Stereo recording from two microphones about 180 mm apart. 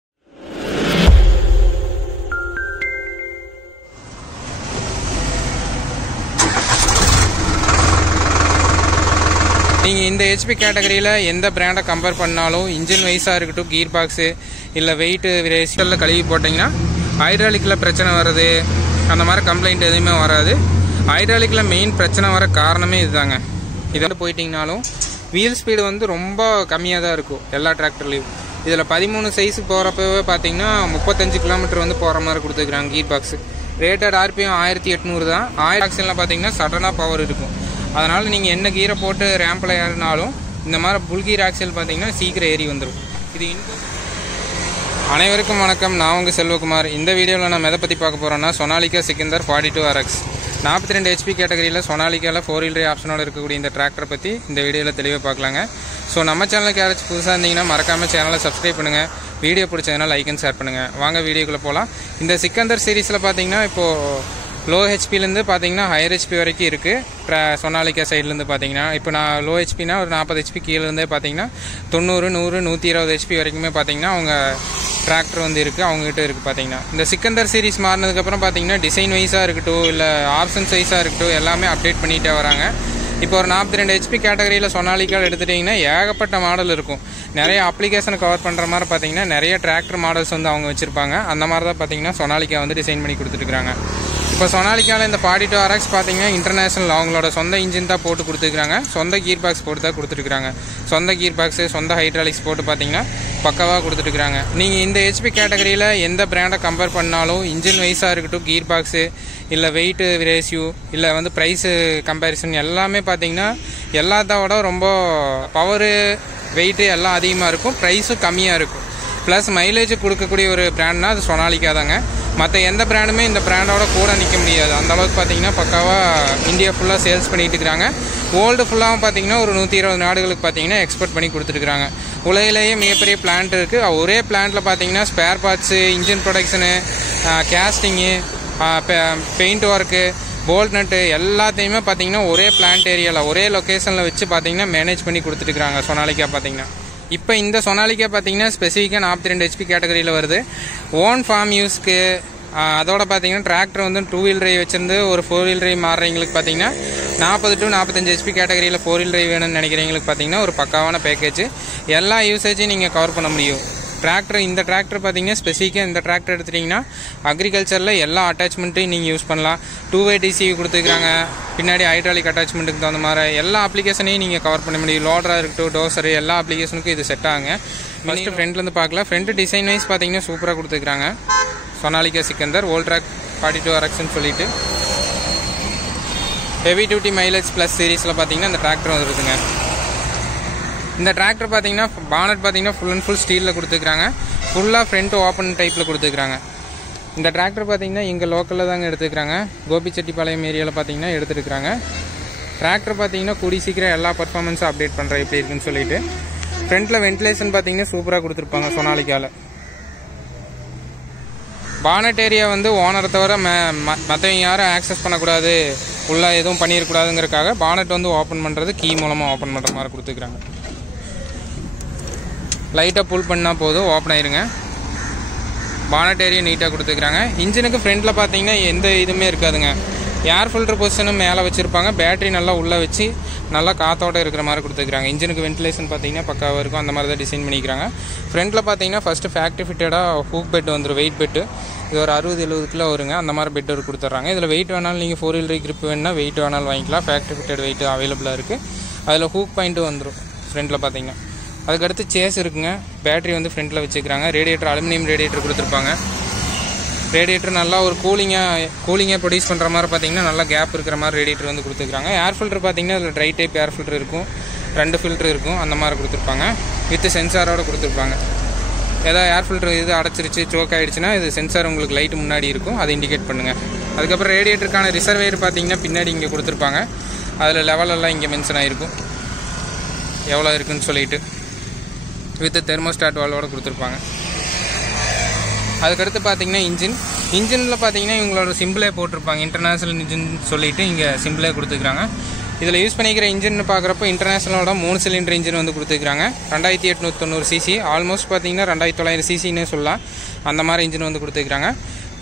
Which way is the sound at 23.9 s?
5° left (ahead or behind).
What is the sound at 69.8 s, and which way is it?
Speech, centre (ahead or behind).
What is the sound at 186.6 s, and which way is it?
Speech, centre (ahead or behind).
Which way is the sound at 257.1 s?
5° left (ahead or behind).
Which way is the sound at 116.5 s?
Centre (ahead or behind).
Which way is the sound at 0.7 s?
Centre (ahead or behind).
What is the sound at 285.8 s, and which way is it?
A man's voice, centre (ahead or behind).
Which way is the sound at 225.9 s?
5° left (ahead or behind).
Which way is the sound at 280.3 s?
Centre (ahead or behind).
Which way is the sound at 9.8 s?
5° left (ahead or behind).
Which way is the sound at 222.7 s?
5° left (ahead or behind).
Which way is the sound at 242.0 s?
10° right (ahead or behind).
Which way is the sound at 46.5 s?
5° left (ahead or behind).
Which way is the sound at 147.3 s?
Centre (ahead or behind).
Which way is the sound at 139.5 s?
Centre (ahead or behind).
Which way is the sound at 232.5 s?
5° left (ahead or behind).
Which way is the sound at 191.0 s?
5° left (ahead or behind).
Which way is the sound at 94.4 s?
Centre (ahead or behind).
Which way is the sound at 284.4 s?
55° left (ahead or behind).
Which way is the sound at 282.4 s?
Centre (ahead or behind).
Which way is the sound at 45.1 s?
5° left (ahead or behind).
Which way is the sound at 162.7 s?
5° left (ahead or behind).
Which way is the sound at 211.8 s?
5° left (ahead or behind).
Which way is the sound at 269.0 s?
Centre (ahead or behind).